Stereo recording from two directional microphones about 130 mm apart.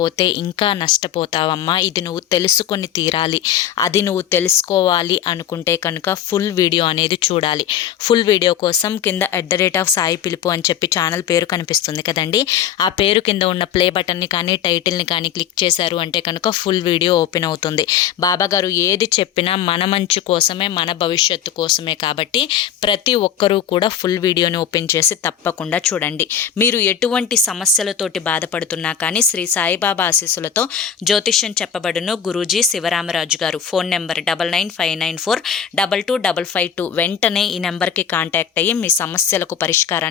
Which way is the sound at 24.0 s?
30° left (ahead or behind).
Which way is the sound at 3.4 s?
30° left (ahead or behind).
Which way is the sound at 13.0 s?
50° left (ahead or behind).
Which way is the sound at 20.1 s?
45° left (ahead or behind).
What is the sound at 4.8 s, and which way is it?
Speech, 30° left (ahead or behind).